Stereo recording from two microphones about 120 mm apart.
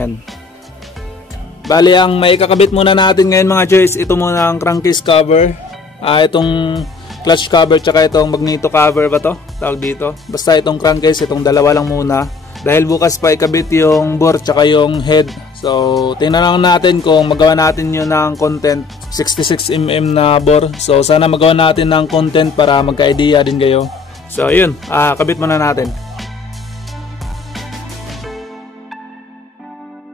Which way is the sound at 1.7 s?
35° left (ahead or behind).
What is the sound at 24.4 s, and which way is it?
Speech, 15° left (ahead or behind).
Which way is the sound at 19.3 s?
50° left (ahead or behind).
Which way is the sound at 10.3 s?
35° left (ahead or behind).